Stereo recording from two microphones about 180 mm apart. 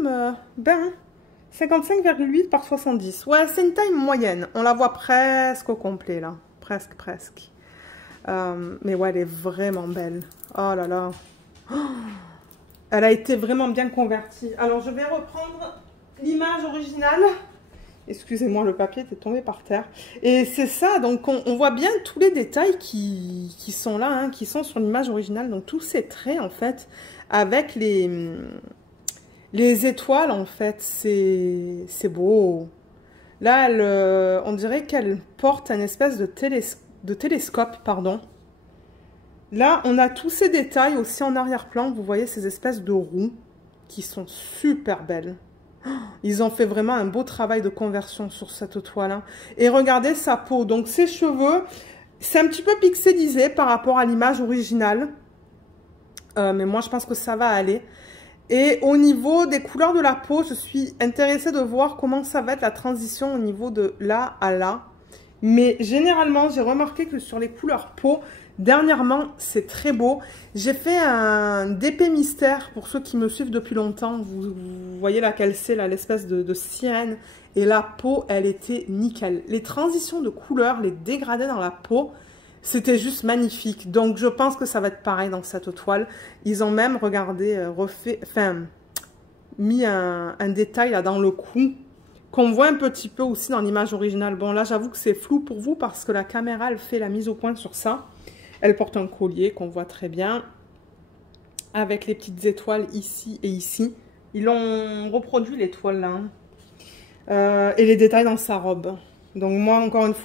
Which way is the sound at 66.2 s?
50° left (ahead or behind).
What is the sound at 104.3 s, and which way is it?
Speech, 90° left.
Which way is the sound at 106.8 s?
55° left (ahead or behind).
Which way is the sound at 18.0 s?
55° left (ahead or behind).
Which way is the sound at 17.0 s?
90° left.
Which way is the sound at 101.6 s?
35° left (ahead or behind).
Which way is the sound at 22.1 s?
25° left (ahead or behind).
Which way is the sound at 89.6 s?
20° left (ahead or behind).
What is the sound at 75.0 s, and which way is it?
Speech, 40° left (ahead or behind).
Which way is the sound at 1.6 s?
55° left (ahead or behind).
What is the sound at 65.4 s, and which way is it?
Speech, 40° left (ahead or behind).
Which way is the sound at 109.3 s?
50° left (ahead or behind).